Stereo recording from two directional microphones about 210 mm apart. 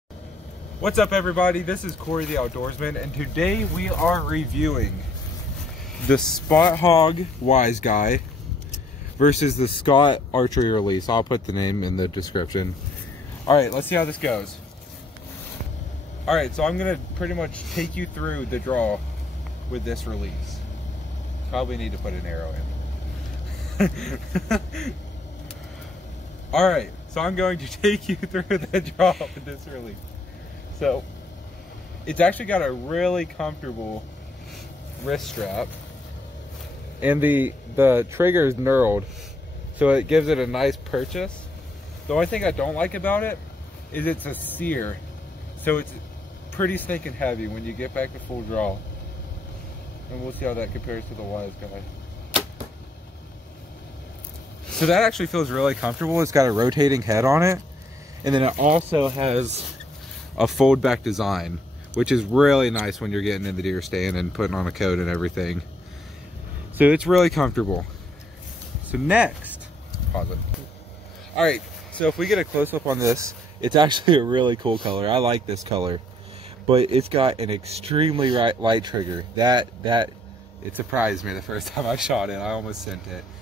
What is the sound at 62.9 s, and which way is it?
Speech, centre (ahead or behind).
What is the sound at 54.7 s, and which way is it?
Speech, centre (ahead or behind).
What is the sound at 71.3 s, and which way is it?
Speech, 5° left (ahead or behind).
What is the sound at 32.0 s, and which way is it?
Speech, 5° left (ahead or behind).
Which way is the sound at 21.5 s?
Centre (ahead or behind).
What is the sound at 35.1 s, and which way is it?
Speech, centre (ahead or behind).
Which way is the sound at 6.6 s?
15° left (ahead or behind).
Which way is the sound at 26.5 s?
Centre (ahead or behind).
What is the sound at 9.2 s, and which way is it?
Speech, 30° left (ahead or behind).